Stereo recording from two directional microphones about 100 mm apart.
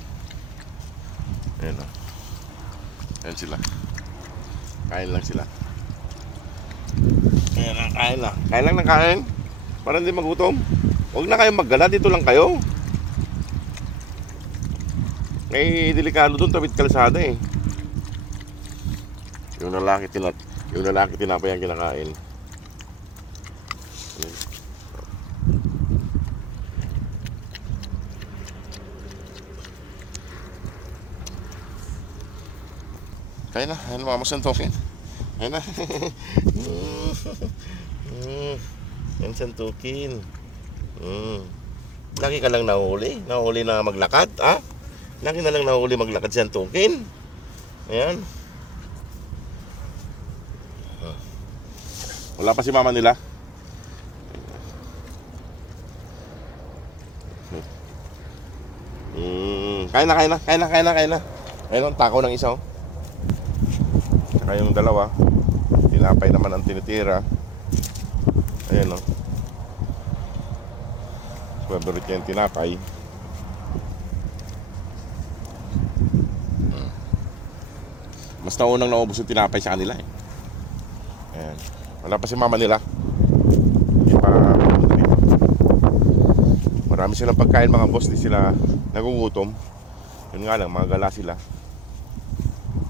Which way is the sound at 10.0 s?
40° right (ahead or behind).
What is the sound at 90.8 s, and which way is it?
Speech, 55° right (ahead or behind).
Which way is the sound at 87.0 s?
85° right.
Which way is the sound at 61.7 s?
70° right (ahead or behind).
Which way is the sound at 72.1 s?
90° right.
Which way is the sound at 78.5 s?
50° right (ahead or behind).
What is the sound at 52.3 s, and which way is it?
Speech, 55° right (ahead or behind).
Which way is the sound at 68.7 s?
65° right (ahead or behind).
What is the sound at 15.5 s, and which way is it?
Speech, 45° right (ahead or behind).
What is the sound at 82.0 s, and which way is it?
Speech, 80° right.